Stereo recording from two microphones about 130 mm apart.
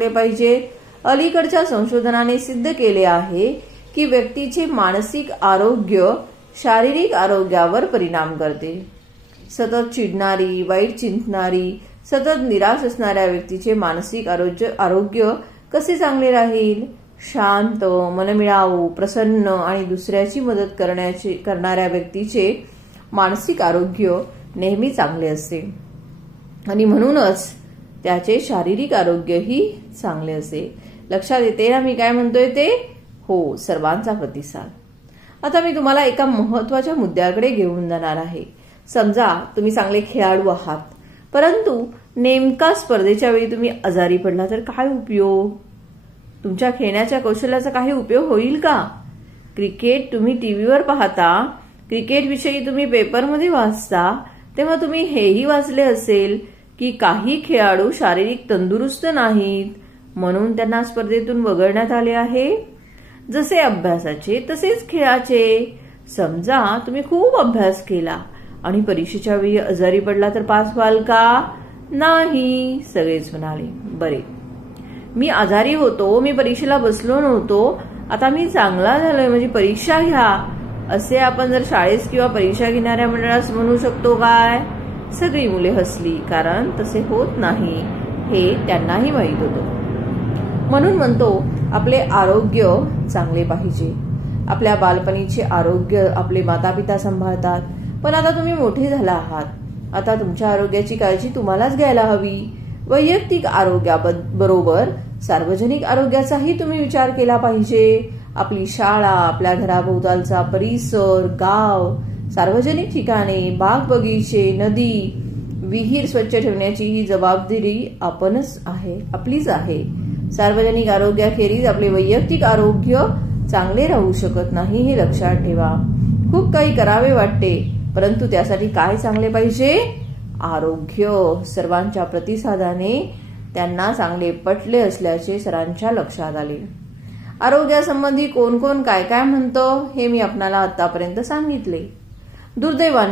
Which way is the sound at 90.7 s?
20° right (ahead or behind).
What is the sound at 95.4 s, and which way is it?
A woman's voice, 25° right (ahead or behind).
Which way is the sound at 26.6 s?
25° right (ahead or behind).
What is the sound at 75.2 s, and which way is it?
A woman's voice, 15° right (ahead or behind).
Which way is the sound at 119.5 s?
25° right (ahead or behind).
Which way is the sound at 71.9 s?
15° right (ahead or behind).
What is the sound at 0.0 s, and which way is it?
A woman's voice, 20° right (ahead or behind).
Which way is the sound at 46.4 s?
15° right (ahead or behind).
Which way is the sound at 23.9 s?
25° right (ahead or behind).